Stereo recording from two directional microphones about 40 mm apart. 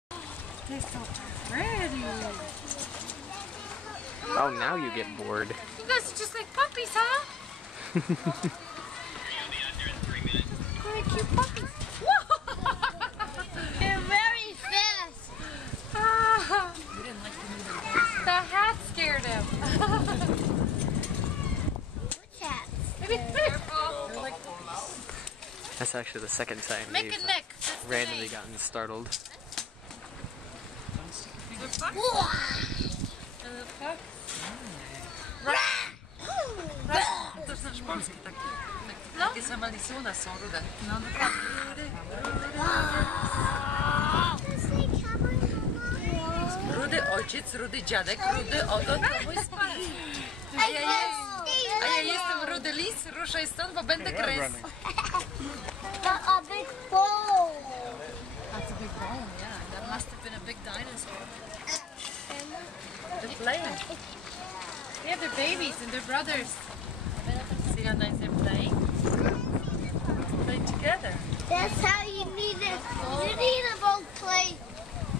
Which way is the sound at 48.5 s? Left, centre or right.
Left.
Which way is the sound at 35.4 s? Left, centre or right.
Centre.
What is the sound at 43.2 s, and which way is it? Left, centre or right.
Fowl, left.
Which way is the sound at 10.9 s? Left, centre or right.
Left.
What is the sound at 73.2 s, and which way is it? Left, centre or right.
Child singing, left.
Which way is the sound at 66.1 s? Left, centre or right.
Left.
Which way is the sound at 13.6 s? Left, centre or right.
Left.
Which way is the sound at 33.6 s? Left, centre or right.
Centre.